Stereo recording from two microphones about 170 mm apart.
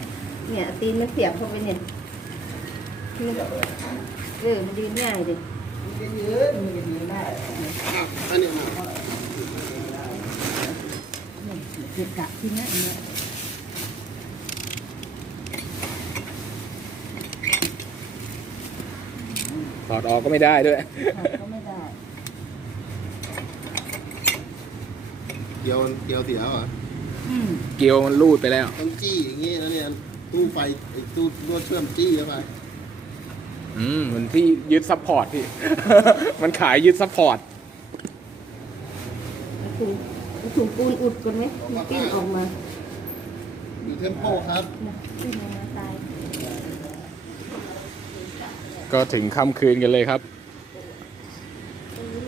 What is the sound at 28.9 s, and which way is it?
Speech, 60° left (ahead or behind).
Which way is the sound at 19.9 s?
15° left (ahead or behind).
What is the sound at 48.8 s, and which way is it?
Speech, 15° left (ahead or behind).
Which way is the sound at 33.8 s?
10° left (ahead or behind).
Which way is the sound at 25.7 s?
55° left (ahead or behind).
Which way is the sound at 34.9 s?
5° left (ahead or behind).